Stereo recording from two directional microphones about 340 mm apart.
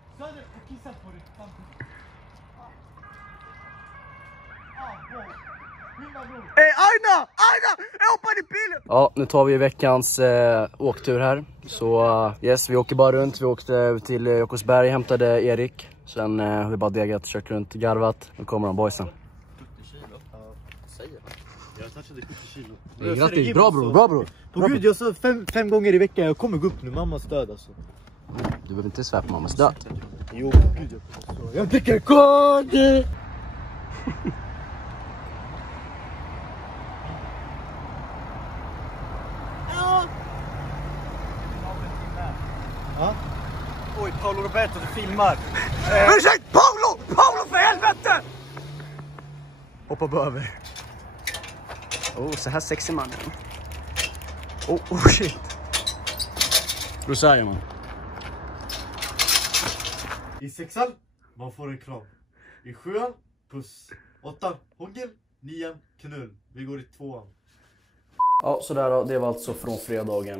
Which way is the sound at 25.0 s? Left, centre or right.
Centre.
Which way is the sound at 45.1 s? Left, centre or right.
Centre.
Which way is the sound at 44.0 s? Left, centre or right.
Centre.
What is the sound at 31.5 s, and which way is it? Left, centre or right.
Speech, centre.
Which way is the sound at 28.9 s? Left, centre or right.
Centre.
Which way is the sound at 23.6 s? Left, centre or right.
Centre.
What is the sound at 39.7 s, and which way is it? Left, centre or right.
Vehicle, right.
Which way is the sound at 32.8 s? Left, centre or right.
Left.